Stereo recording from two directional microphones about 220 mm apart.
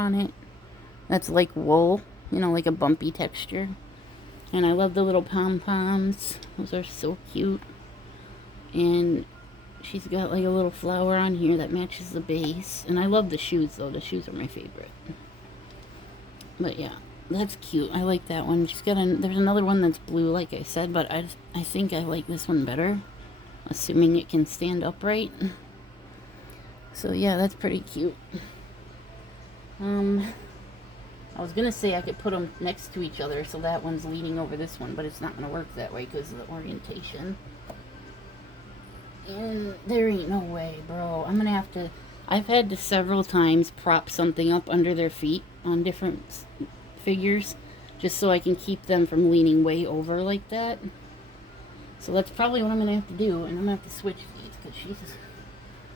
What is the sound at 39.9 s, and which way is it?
A woman's voice, 15° left (ahead or behind).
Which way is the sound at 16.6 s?
25° left (ahead or behind).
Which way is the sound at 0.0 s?
15° left (ahead or behind).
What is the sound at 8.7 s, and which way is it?
Speech, 25° left (ahead or behind).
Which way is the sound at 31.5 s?
15° left (ahead or behind).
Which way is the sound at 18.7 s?
20° left (ahead or behind).